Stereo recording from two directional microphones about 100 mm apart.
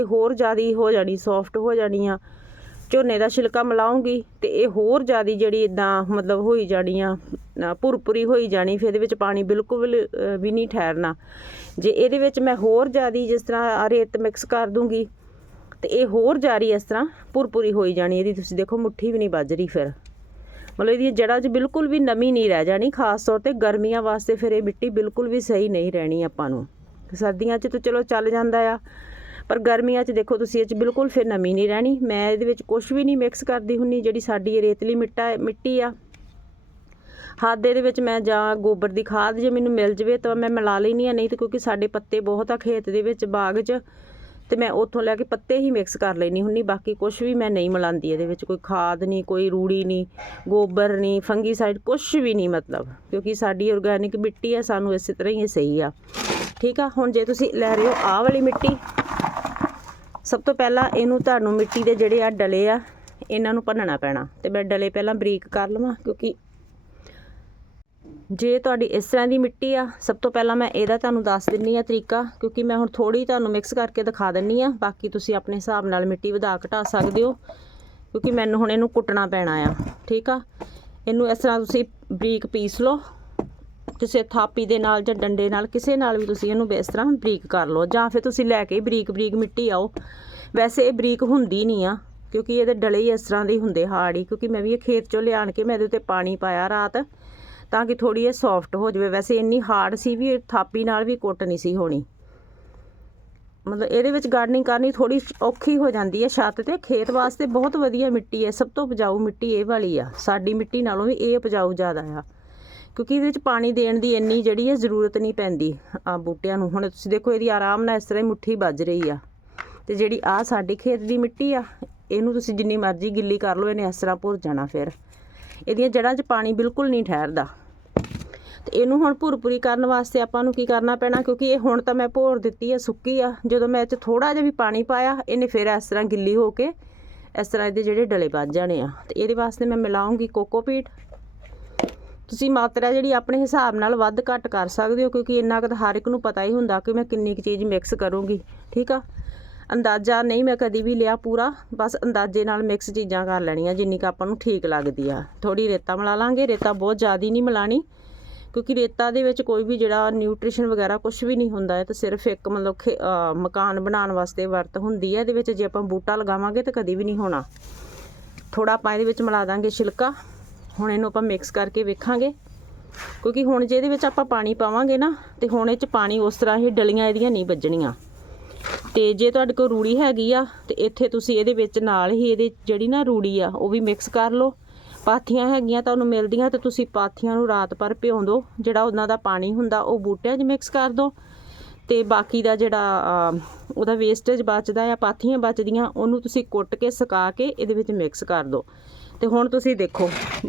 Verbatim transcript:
ਹੋਰ ਜ਼ਿਆਦਾ ਹੋ ਜਾਣੀ, ਸੌਫਟ ਹੋ ਜਾਣੀ ਆ। ਝੋਨੇ ਦਾ ਛਿਲਕਾ ਮਿਲਾਉਂਗੀ ਤੇ ਇਹ ਹੋਰ ਜ਼ਿਆਦਾ ਜਿਹੜੀ ਇੱਦਾਂ ਮਤਲਬ ਹੋਈ ਜਾਣੀ ਆ, ਭੁਰਭੁਰੀ ਹੋਈ ਜਾਣੀ। ਫਿਰ ਇਹਦੇ ਵਿੱਚ ਪਾਣੀ ਬਿਲਕੁਲ ਵੀ ਨਹੀਂ ਠਹਿਰਨਾ। ਜੇ ਇਹਦੇ ਵਿੱਚ ਮੈਂ ਹੋਰ ਜ਼ਿਆਦਾ ਜਿਸ ਤਰ੍ਹਾਂ ਰੇਤ ਮਿਕਸ ਕਰ ਦੂੰਗੀ ਤੇ ਇਹ ਹੋਰ ਜ਼ਿਆਦਾ ਇਸ ਤਰ੍ਹਾਂ ਭੁਰਭੁਰੀ ਹੋਈ ਜਾਣੀ। ਇਹਦੀ ਤੁਸੀਂ ਦੇਖੋ ਮੁੱਠੀ ਵੀ ਨਹੀਂ ਵੱਜ ਰਹੀ। ਫਿਰ ਮਤਲਬ ਇਹਦੀਆਂ ਜੜ੍ਹਾਂ 'ਚ ਬਿਲਕੁਲ ਵੀ ਨਮੀ ਨਹੀਂ ਰਹਿ ਜਾਣੀ। ਖਾਸ ਤੌਰ 'ਤੇ ਗਰਮੀਆਂ ਵਾਸਤੇ ਫਿਰ ਇਹ ਮਿੱਟੀ ਬਿਲਕੁਲ ਵੀ ਸਹੀ ਨਹੀਂ ਰਹਿਣੀ ਆਪਾਂ ਨੂੰ। ਸਰਦੀਆਂ 'ਚ ਤਾਂ ਚਲੋ ਚੱਲ ਜਾਂਦਾ ਆ, ਪਰ ਗਰਮੀਆਂ 'ਚ ਦੇਖੋ ਤੁਸੀਂ ਇਹ 'ਚ ਬਿਲਕੁਲ ਫਿਰ ਨਮੀ ਨਹੀਂ ਰਹਿਣੀ। ਮੈਂ ਇਹਦੇ ਵਿੱਚ ਕੁਛ ਵੀ ਨਹੀਂ ਮਿਕਸ ਕਰਦੀ ਹੁੰਦੀ। ਜਿਹੜੀ ਸਾਡੀ ਰੇਤਲੀ ਮਿੱਟਾ ਮਿੱਟੀ ਆ, ਹੱਦ ਇਹਦੇ ਵਿੱਚ ਮੈਂ ਜਾਂ ਗੋਬਰ ਦੀ ਖਾਦ ਜੇ ਮੈਨੂੰ ਮਿਲ ਜਾਵੇ ਤਾਂ ਮੈਂ ਮਿਲਾ ਲੈਂਦੀ ਹਾਂ, ਨਹੀਂ ਤਾਂ ਕਿਉਂਕਿ ਸਾਡੇ ਪੱਤੇ ਬਹੁਤ ਆ ਖੇਤ ਦੇ ਵਿੱਚ, ਬਾਗ 'ਚ, ਤੇ ਮੈਂ ਉੱਥੋਂ ਲੈ ਕੇ ਪੱਤੇ ਹੀ ਮਿਕਸ ਕਰ ਲੈਂਦੀ ਹੁੰਦੀ। ਬਾਕੀ ਕੁਛ ਵੀ ਮੈਂ ਨਹੀਂ ਮਿਲਾਉਂਦੀ ਇਹਦੇ ਵਿੱਚ, ਕੋਈ ਖਾਦ ਨਹੀਂ, ਕੋਈ ਰੂੜੀ ਨਹੀਂ, ਗੋਬਰ ਨਹੀਂ, ਫੰਗੀਸਾਈਡ ਕੁਛ ਵੀ ਨਹੀਂ, ਮਤਲਬ ਕਿਉਂਕਿ ਸਾਡੀ ਔਰਗੈਨਿਕ ਮਿੱਟੀ ਆ, ਸਾਨੂੰ ਇਸੇ ਤਰ੍ਹਾਂ ਹੀ ਇਹ ਸਹੀ ਆ। ਠੀਕ ਆ। ਹੁਣ ਜੇ ਤੁਸੀਂ ਲੈ ਰਹੇ ਹੋ ਆਹ ਵਾਲੀ ਮਿੱਟੀ, ਸਭ ਤੋਂ ਪਹਿਲਾਂ ਇਹਨੂੰ ਤੁਹਾਨੂੰ ਮਿੱਟੀ ਦੇ ਜਿਹੜੇ ਆ ਡਲੇ ਆ ਇਹਨਾਂ ਨੂੰ ਭੰਨਣਾ ਪੈਣਾ। ਤੇ ਮੈਂ ਡਲੇ ਪਹਿਲਾਂ ਬਰੀਕ ਕਰ ਲਵਾਂ, ਕਿਉਂਕਿ ਜੇ ਤੁਹਾਡੀ ਇਸ ਤਰ੍ਹਾਂ ਦੀ ਮਿੱਟੀ ਆ, ਸਭ ਤੋਂ ਪਹਿਲਾਂ ਮੈਂ ਇਹਦਾ ਤੁਹਾਨੂੰ ਦੱਸ ਦਿੰਦੀ ਆ ਤਰੀਕਾ, ਕਿਉਂਕਿ ਮੈਂ ਹੁਣ ਥੋੜ੍ਹੀ ਤੁਹਾਨੂੰ ਮਿਕਸ ਕਰਕੇ ਦਿਖਾ ਦਿੰਦੀ ਆ। ਬਾਕੀ ਤੁਸੀਂ ਆਪਣੇ ਹਿਸਾਬ ਨਾਲ ਮਿੱਟੀ ਵਧਾ ਘਟਾ ਸਕਦੇ ਹੋ, ਕਿਉਂਕਿ ਮੈਨੂੰ ਹੁਣ ਇਹਨੂੰ ਕੁੱਟਣਾ ਪੈਣਾ ਆ। ਠੀਕ ਆ। ਇਹਨੂੰ ਇਸ ਤਰ੍ਹਾਂ ਤੁਸੀਂ ਬਰੀਕ ਪੀਸ ਲਓ, ਕਿਸੇ ਥਾਪੀ ਦੇ ਨਾਲ ਜਾਂ ਡੰਡੇ ਨਾਲ, ਕਿਸੇ ਨਾਲ ਵੀ ਤੁਸੀਂ ਇਹਨੂੰ ਇਸ ਤਰ੍ਹਾਂ ਬਰੀਕ ਕਰ ਲਓ, ਜਾਂ ਫਿਰ ਤੁਸੀਂ ਲੈ ਕੇ ਬਰੀਕ ਬਰੀਕ ਮਿੱਟੀ ਆਓ। ਵੈਸੇ ਇਹ ਬਰੀਕ ਹੁੰਦੀ ਨਹੀਂ ਆ, ਕਿਉਂਕਿ ਇਹਦੇ ਡਲੇ ਹੀ ਇਸ ਤਰ੍ਹਾਂ ਦੇ ਹੁੰਦੇ ਹਾਰਡ ਹੀ, ਕਿਉਂਕਿ ਮੈਂ ਵੀ ਇਹ ਖੇਤ 'ਚੋਂ ਲਿਆਣ ਕੇ ਮੈਂ ਇਹਦੇ ਉੱਤੇ ਪਾਣੀ ਪਾਇਆ ਰਾਤ, ਤਾਂ ਕਿ ਥੋੜ੍ਹੀ ਇਹ ਸੌਫਟ ਹੋ ਜਾਵੇ। ਵੈਸੇ ਇੰਨੀ ਹਾਰਡ ਸੀ ਵੀ ਥਾਪੀ ਨਾਲ ਵੀ ਕੁੱਟ ਨਹੀਂ ਸੀ ਹੋਣੀ। ਮਤਲਬ ਇਹਦੇ ਵਿੱਚ ਗਾਰਡਨਿੰਗ ਕਰਨੀ ਥੋੜ੍ਹੀ ਔਖੀ ਹੋ ਜਾਂਦੀ ਹੈ ਛੱਤ 'ਤੇ। ਖੇਤ ਵਾਸਤੇ ਬਹੁਤ ਵਧੀਆ ਮਿੱਟੀ ਹੈ, ਸਭ ਤੋਂ ਉਪਜਾਊ ਮਿੱਟੀ ਇਹ ਵਾਲੀ ਆ। ਸਾਡੀ ਮਿੱਟੀ ਨਾਲੋਂ ਵੀ ਇਹ ਉਪਜਾਊ ਜ਼ਿਆਦਾ ਆ, ਕਿਉਂਕਿ ਇਹਦੇ ਵਿੱਚ ਪਾਣੀ ਦੇਣ ਦੀ ਇੰਨੀ ਜਿਹੜੀ ਹੈ ਜ਼ਰੂਰਤ ਨਹੀਂ ਪੈਂਦੀ ਆ ਬੂਟਿਆਂ ਨੂੰ। ਹੁਣ ਤੁਸੀਂ ਦੇਖੋ ਇਹਦੀ ਆਰਾਮ ਨਾਲ ਇਸ ਤਰ੍ਹਾਂ ਹੀ ਮੁੱਠੀ ਵੱਜ ਰਹੀ ਆ। ਤੇ ਜਿਹੜੀ ਆਹ ਸਾਡੀ ਖੇਤ ਦੀ ਮਿੱਟੀ ਆ, ਇਹਨੂੰ ਤੁਸੀਂ ਜਿੰਨੀ ਮਰਜ਼ੀ ਗਿੱਲੀ ਕਰ ਲਓ, ਇਹਨੇ ਇਸ ਤਰ੍ਹਾਂ ਭੁਰ ਜਾਣਾ। ਫਿਰ ਇਹਦੀਆਂ ਜੜ੍ਹਾਂ 'ਚ ਪਾਣੀ ਬਿਲਕੁਲ ਨਹੀਂ ਠਹਿਰਦਾ। ਤੇ ਇਹਨੂੰ ਹੁਣ ਭੁਰਭੁਰੀ ਕਰਨ ਵਾਸਤੇ ਆਪਾਂ ਨੂੰ ਕੀ ਕਰਨਾ ਪੈਣਾ, ਕਿਉਂਕਿ ਇਹ ਹੁਣ ਤਾਂ ਮੈਂ ਭੋਰ ਦਿੱਤੀ ਆ, ਸੁੱਕੀ ਆ। ਜਦੋਂ ਮੈਂ ਇਹ 'ਚ ਥੋੜ੍ਹਾ ਜਿਹਾ ਵੀ ਪਾਣੀ ਪਾਇਆ, ਇਹਨੇ ਫਿਰ ਇਸ ਤਰ੍ਹਾਂ ਗਿੱਲੀ ਹੋ ਕੇ ਇਸ ਤਰ੍ਹਾਂ ਇਹਦੇ ਜਿਹੜੇ ਡਲੇ ਵੱਜ ਜਾਣੇ ਆ। ਤੇ ਇਹਦੇ ਵਾਸਤੇ ਮੈਂ ਮਿਲਾਉਂਗੀ ਕੋਕੋਪੀਟ। ਤੁਸੀਂ ਮਾਤਰਾ ਜਿਹੜੀ ਆਪਣੇ ਹਿਸਾਬ ਨਾਲ ਵੱਧ ਘੱਟ ਕਰ ਸਕਦੇ ਹੋ, ਕਿਉਂਕਿ ਇੰਨਾ ਕੁ ਤਾਂ ਹਰ ਇੱਕ ਨੂੰ ਪਤਾ ਹੀ ਹੁੰਦਾ ਕਿ ਮੈਂ ਕਿੰਨੀ ਕੁ ਚੀਜ਼ ਮਿਕਸ ਕਰੂੰਗੀ। ਠੀਕ ਆ। ਅੰਦਾਜ਼ਾ ਨਹੀਂ ਮੈਂ ਕਦੀ ਵੀ ਲਿਆ ਪੂਰਾ, ਬਸ ਅੰਦਾਜ਼ੇ ਨਾਲ ਮਿਕਸ ਚੀਜ਼ਾਂ ਕਰ ਲੈਣੀਆਂ ਜਿੰਨੀ ਕੁ ਆਪਾਂ ਨੂੰ ਠੀਕ ਲੱਗਦੀ ਆ। ਥੋੜ੍ਹੀ ਰੇਤਾ ਮਿਲਾ ਲਾਂਗੇ। ਰੇਤਾ ਬਹੁਤ ਜ਼ਿਆਦਾ ਨਹੀਂ ਮਿਲਾਣੀ, ਕਿਉਂਕਿ ਰੇਤਾ ਦੇ ਵਿੱਚ ਕੋਈ ਵੀ ਜਿਹੜਾ ਨਿਊਟ੍ਰੀਸ਼ਨ ਵਗੈਰਾ ਕੁਛ ਵੀ ਨਹੀਂ ਹੁੰਦਾ। ਇਹ ਤਾਂ ਸਿਰਫ ਇੱਕ ਮਤਲਬ ਖੇ ਮਕਾਨ ਬਣਾਉਣ ਵਾਸਤੇ ਵਰਤ ਹੁੰਦੀ ਹੈ। ਇਹਦੇ ਵਿੱਚ ਜੇ ਆਪਾਂ ਬੂਟਾ ਲਗਾਵਾਂਗੇ ਤਾਂ ਕਦੀ ਵੀ ਨਹੀਂ ਹੋਣਾ। ਥੋੜ੍ਹਾ ਆਪਾਂ ਇਹਦੇ ਵਿੱਚ ਮਿਲਾ ਦਾਂਗੇ ਛਿਲਕਾ। ਹੁਣ ਇਹਨੂੰ ਆਪਾਂ ਮਿਕਸ ਕਰਕੇ ਵੇਖਾਂਗੇ, ਕਿਉਂਕਿ ਹੁਣ ਜੇ ਇਹਦੇ ਵਿੱਚ ਆਪਾਂ ਪਾਣੀ ਪਾਵਾਂਗੇ ਨਾ, ਤੇ ਹੁਣ ਇਹ 'ਚ ਪਾਣੀ ਉਸ ਤਰ੍ਹਾਂ ਹੀ ਡਲੀਆਂ ਇਹਦੀਆਂ ਨਹੀਂ ਵੱਜਣੀਆਂ। ਤੇ ਜੇ ਤੁਹਾਡੇ ਕੋਲ ਰੂੜੀ ਹੈਗੀ ਆ, ਤੇ ਇੱਥੇ ਤੁਸੀਂ ਇਹਦੇ ਵਿੱਚ ਨਾਲ ਹੀ ਇਹਦੇ ਜਿਹੜੀ ਨਾ ਰੂੜੀ ਆ ਉਹ ਵੀ ਮਿਕਸ ਕਰ ਲਓ। ਪਾਥੀਆਂ ਹੈਗੀਆਂ ਤੁਹਾਨੂੰ ਮਿਲਦੀਆਂ, ਤੇ ਤੁਸੀਂ ਪਾਥੀਆਂ ਨੂੰ ਰਾਤ ਭਰ ਭਿਉਂ ਦਿਓ। ਜਿਹੜਾ ਉਹਨਾਂ ਦਾ ਪਾਣੀ ਹੁੰਦਾ ਉਹ ਬੂਟਿਆਂ 'ਚ ਮਿਕਸ ਕਰ ਦਿਓ, ਤੇ ਬਾਕੀ ਦਾ ਜਿਹੜਾ ਉਹਦਾ ਵੇਸਟੇਜ ਬਚਦਾ ਆ, ਪਾਥੀਆਂ ਬਚਦੀਆਂ, ਉਹਨੂੰ ਤੁਸੀਂ ਕੁੱਟ ਕੇ ਸੁਕਾ ਕੇ ਇਹਦੇ ਵਿੱਚ ਮਿਕਸ ਕਰ ਦਿਓ। ਤੇ ਹੁਣ ਤੁਸੀਂ ਦੇਖੋ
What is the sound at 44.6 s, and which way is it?
Speech, 25° right (ahead or behind).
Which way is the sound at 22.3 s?
15° right (ahead or behind).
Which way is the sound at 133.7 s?
30° right (ahead or behind).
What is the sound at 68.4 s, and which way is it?
A woman's voice, 20° right (ahead or behind).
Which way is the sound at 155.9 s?
40° right (ahead or behind).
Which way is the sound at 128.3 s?
35° right (ahead or behind).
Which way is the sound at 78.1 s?
35° right (ahead or behind).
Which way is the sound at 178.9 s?
55° right (ahead or behind).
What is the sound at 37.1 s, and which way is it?
Speech, 25° right (ahead or behind).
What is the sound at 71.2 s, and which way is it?
Speech, 30° right (ahead or behind).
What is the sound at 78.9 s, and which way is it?
Speech, 30° right (ahead or behind).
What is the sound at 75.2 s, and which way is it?
Speech, 45° right (ahead or behind).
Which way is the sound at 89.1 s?
40° right (ahead or behind).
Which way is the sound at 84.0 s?
55° right (ahead or behind).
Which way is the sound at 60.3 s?
25° right (ahead or behind).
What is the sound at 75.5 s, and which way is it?
Speech, 30° right (ahead or behind).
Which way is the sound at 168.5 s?
30° right (ahead or behind).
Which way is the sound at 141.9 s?
40° right (ahead or behind).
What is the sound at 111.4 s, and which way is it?
Speech, 30° right (ahead or behind).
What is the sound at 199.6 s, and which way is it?
Speech, 25° right (ahead or behind).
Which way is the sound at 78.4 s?
15° right (ahead or behind).